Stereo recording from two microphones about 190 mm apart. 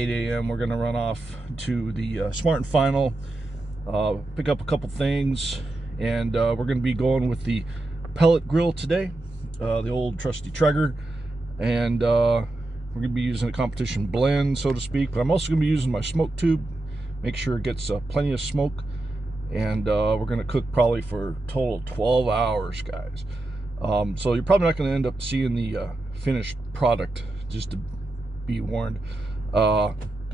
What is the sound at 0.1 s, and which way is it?
Speech, 5° left (ahead or behind).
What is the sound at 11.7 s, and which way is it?
Speech, centre (ahead or behind).